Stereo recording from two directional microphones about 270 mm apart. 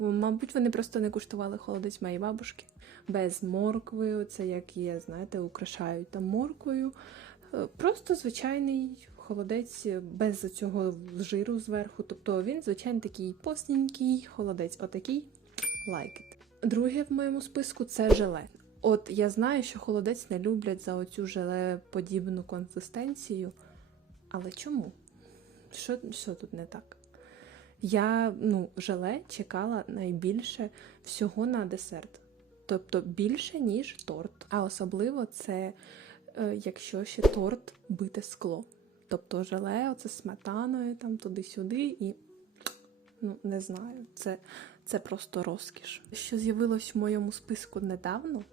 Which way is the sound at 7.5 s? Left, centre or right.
Right.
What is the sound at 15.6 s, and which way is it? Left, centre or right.
Bicycle bell, right.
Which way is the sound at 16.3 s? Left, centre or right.
Right.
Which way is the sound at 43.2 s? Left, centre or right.
Right.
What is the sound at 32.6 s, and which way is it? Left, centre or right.
A woman's voice, right.